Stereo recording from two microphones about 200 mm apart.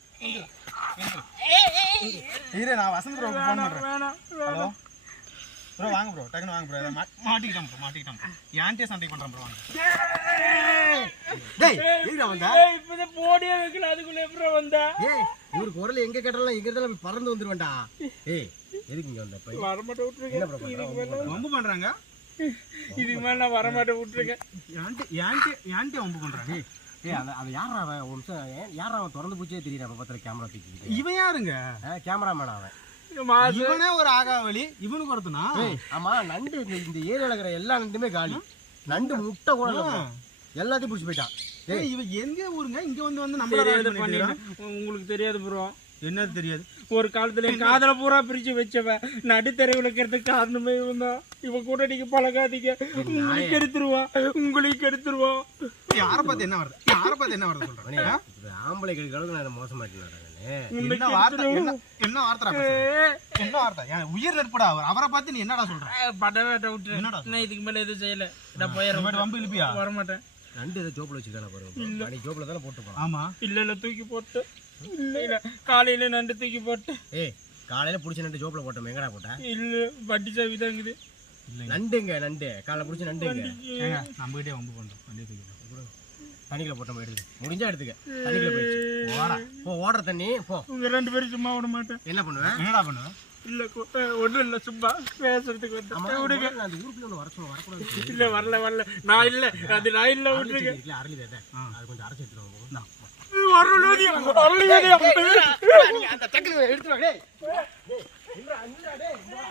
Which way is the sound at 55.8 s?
35° left (ahead or behind).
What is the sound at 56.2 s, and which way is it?
Speech, 20° left (ahead or behind).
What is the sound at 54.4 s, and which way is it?
Speech, 15° left (ahead or behind).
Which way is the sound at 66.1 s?
15° left (ahead or behind).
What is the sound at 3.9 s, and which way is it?
Speech, 15° left (ahead or behind).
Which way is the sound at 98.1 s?
20° left (ahead or behind).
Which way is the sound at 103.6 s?
10° left (ahead or behind).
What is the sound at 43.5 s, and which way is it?
Speech, 25° left (ahead or behind).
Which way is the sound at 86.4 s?
15° left (ahead or behind).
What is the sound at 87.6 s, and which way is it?
Speech, 20° left (ahead or behind).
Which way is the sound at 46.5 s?
20° left (ahead or behind).